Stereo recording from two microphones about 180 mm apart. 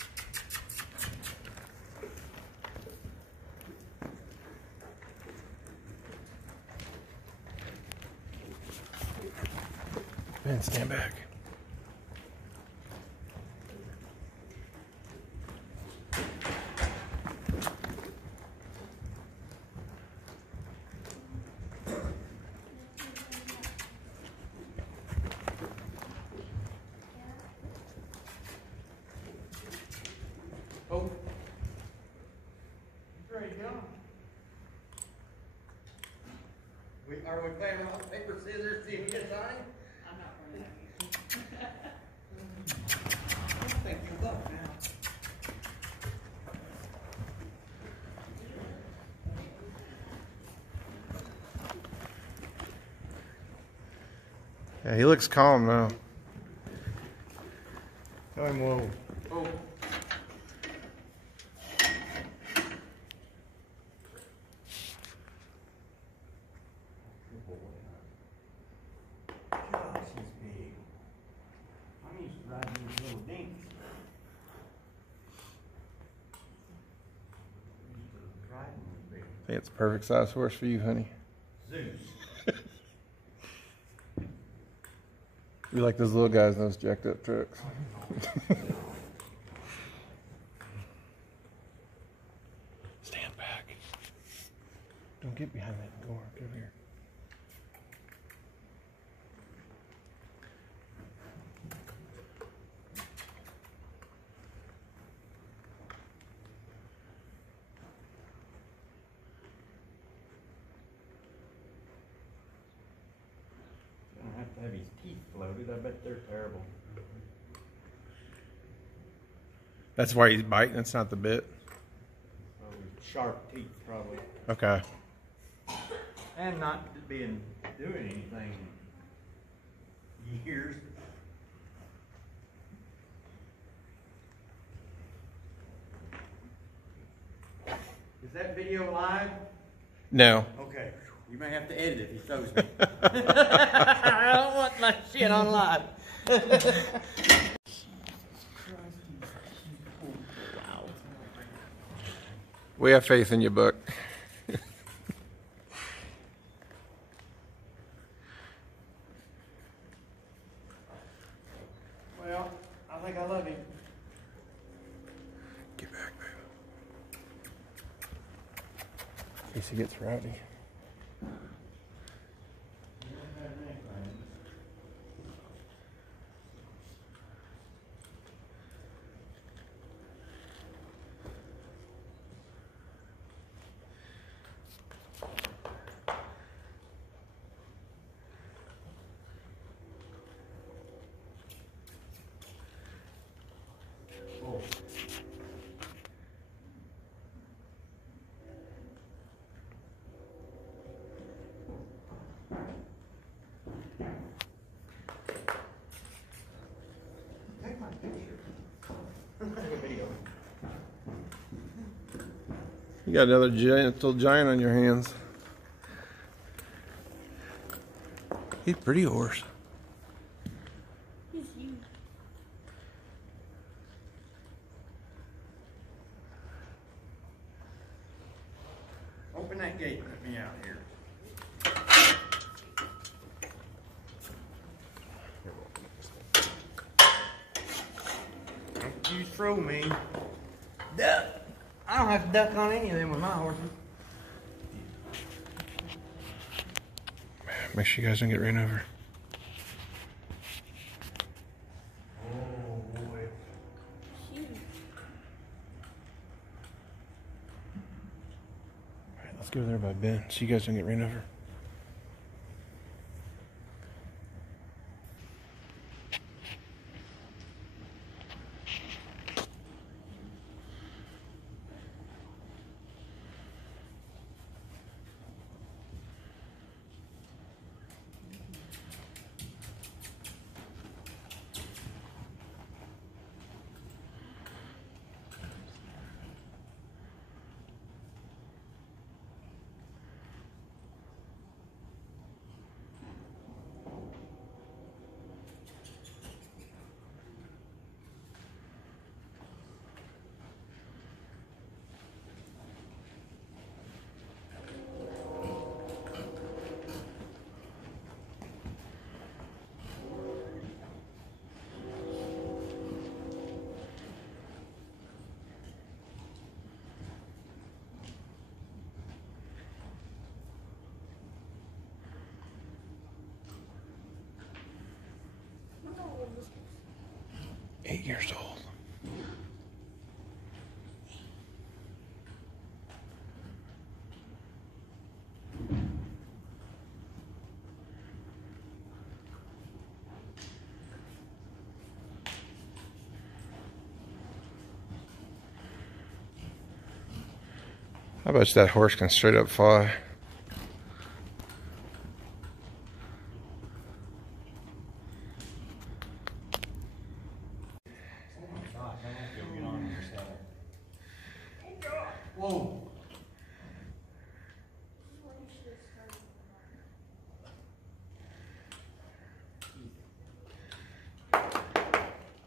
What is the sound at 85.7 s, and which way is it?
Speech, 15° right (ahead or behind).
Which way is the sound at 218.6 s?
Centre (ahead or behind).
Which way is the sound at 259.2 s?
10° left (ahead or behind).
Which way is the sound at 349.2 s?
5° left (ahead or behind).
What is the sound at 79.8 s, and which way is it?
Speech, 10° right (ahead or behind).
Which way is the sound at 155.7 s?
5° left (ahead or behind).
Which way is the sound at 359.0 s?
5° left (ahead or behind).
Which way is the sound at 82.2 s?
40° left (ahead or behind).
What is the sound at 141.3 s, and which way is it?
A man's voice, 5° left (ahead or behind).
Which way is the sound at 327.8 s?
10° right (ahead or behind).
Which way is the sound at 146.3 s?
20° left (ahead or behind).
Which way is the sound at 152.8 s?
Centre (ahead or behind).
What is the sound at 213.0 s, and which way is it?
Speech, 25° right (ahead or behind).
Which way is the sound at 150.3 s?
5° left (ahead or behind).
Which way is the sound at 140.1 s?
5° left (ahead or behind).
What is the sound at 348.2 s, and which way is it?
Speech, 5° left (ahead or behind).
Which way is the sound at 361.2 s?
5° left (ahead or behind).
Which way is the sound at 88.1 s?
15° right (ahead or behind).